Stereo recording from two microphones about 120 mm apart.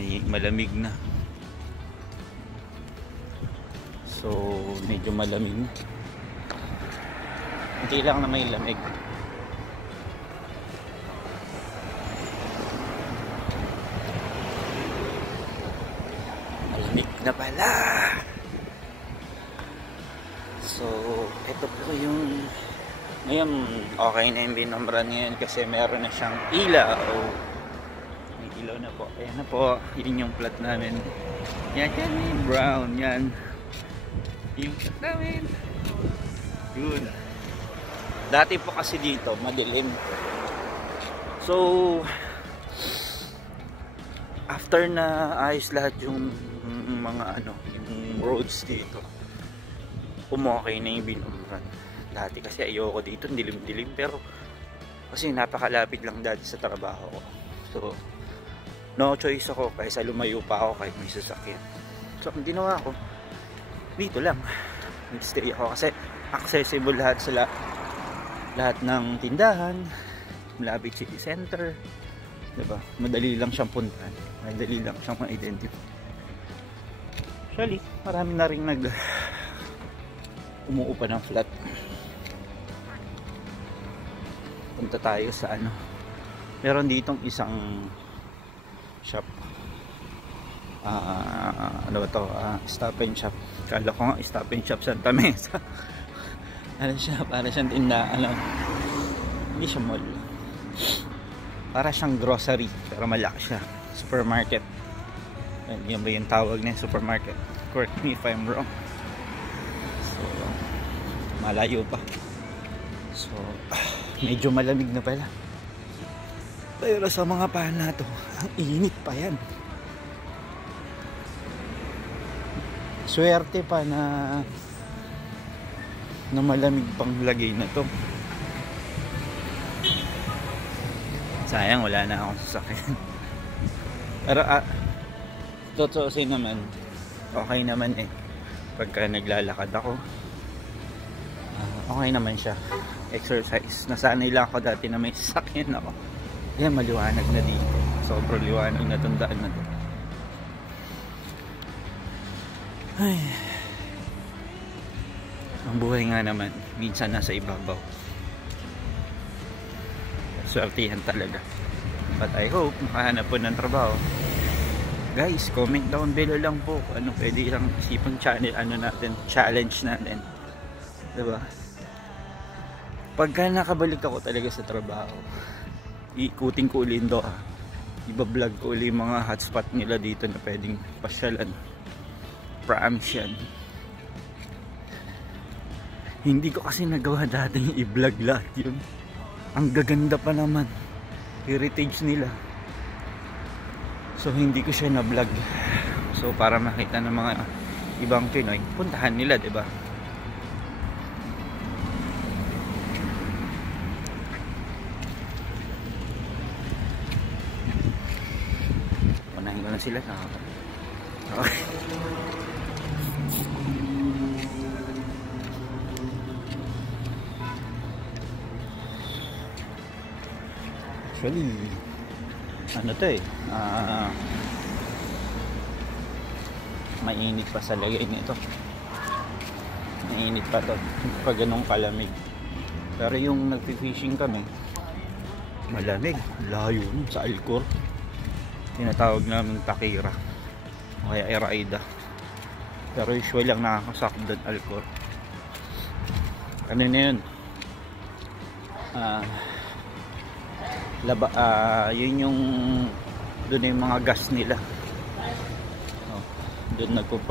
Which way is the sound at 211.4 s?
15° right (ahead or behind).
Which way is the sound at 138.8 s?
15° right (ahead or behind).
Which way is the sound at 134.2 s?
30° right (ahead or behind).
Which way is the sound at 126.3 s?
35° right (ahead or behind).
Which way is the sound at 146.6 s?
25° right (ahead or behind).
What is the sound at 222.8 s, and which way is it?
Speech, 25° right (ahead or behind).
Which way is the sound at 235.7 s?
15° right (ahead or behind).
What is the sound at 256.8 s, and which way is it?
Mantra, 35° right (ahead or behind).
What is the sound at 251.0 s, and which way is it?
Speech, 30° right (ahead or behind).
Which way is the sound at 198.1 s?
30° right (ahead or behind).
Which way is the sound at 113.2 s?
55° right (ahead or behind).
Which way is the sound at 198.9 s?
10° right (ahead or behind).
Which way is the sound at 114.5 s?
40° right (ahead or behind).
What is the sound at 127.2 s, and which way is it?
Speech, 20° right (ahead or behind).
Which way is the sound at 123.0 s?
35° right (ahead or behind).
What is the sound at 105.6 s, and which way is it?
Speech, 35° right (ahead or behind).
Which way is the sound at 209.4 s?
25° right (ahead or behind).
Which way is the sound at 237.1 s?
35° right (ahead or behind).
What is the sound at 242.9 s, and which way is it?
Speech, 35° right (ahead or behind).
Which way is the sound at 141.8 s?
30° right (ahead or behind).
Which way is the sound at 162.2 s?
25° right (ahead or behind).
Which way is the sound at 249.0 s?
30° right (ahead or behind).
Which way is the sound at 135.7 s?
45° right (ahead or behind).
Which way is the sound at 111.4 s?
65° right (ahead or behind).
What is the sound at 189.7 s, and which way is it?
Speech, 20° right (ahead or behind).